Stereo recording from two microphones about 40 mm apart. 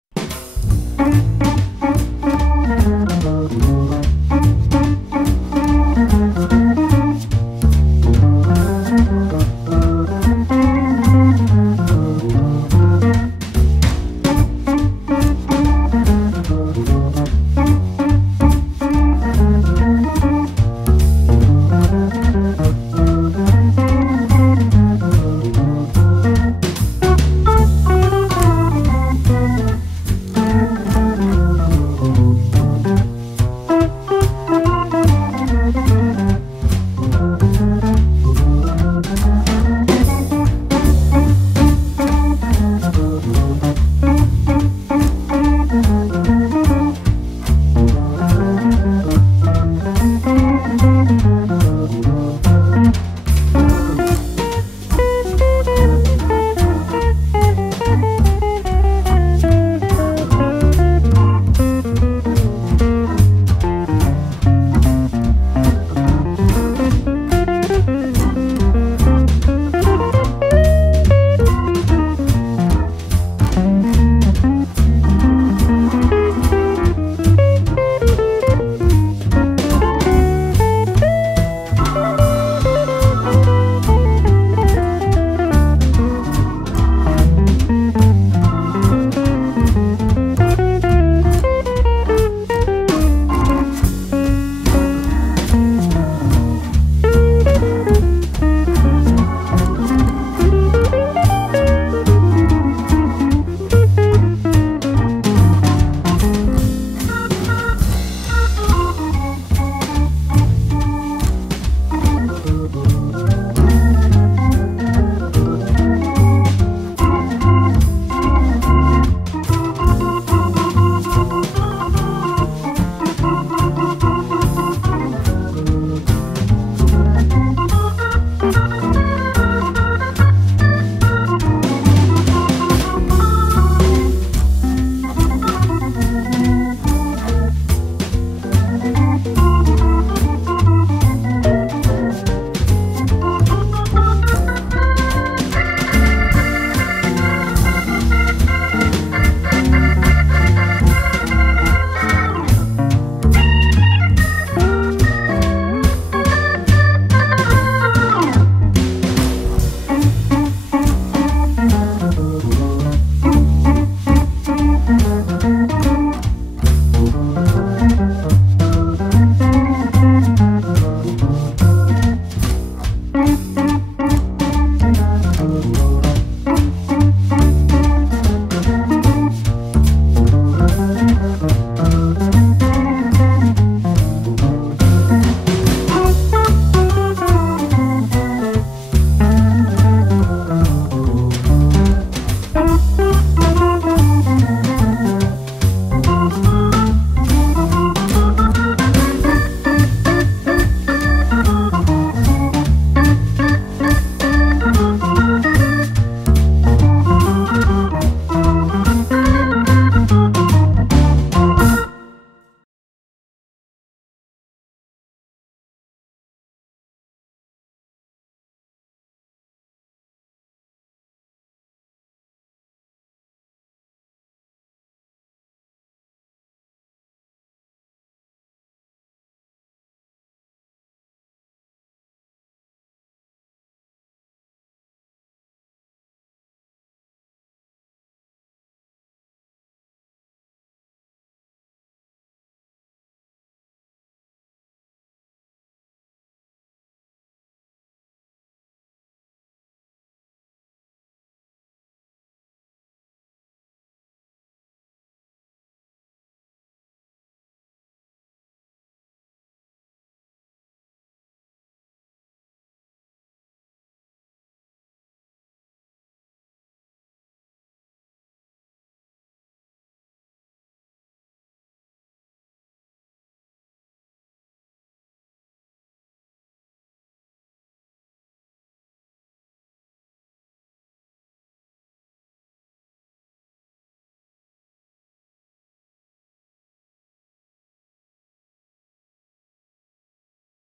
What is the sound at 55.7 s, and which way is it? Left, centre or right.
Music, centre.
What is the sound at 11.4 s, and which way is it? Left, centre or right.
Music, centre.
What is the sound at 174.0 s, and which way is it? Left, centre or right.
Organ, centre.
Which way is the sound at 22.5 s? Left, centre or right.
Centre.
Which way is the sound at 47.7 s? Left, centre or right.
Centre.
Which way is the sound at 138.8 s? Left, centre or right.
Centre.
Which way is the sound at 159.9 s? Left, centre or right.
Centre.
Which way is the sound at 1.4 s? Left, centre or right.
Centre.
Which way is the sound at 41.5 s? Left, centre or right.
Centre.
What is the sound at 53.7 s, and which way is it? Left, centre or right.
Music, centre.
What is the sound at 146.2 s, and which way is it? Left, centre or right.
Organ, centre.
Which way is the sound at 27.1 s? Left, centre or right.
Centre.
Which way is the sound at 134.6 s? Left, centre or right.
Centre.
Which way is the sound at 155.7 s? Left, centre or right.
Centre.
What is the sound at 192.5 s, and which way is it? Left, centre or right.
Music, centre.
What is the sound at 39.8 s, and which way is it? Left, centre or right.
Organ, centre.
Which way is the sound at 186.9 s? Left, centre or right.
Centre.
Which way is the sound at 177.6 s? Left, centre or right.
Centre.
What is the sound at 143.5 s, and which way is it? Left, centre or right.
Organ, centre.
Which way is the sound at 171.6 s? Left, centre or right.
Centre.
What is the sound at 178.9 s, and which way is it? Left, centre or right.
Music, centre.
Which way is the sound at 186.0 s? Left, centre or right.
Centre.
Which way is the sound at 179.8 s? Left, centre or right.
Centre.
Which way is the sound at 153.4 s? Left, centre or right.
Centre.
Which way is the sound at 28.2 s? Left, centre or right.
Centre.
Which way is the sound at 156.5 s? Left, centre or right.
Centre.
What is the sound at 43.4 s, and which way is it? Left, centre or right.
Music, centre.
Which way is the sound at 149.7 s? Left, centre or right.
Centre.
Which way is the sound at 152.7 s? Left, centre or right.
Centre.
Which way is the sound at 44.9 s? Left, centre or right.
Centre.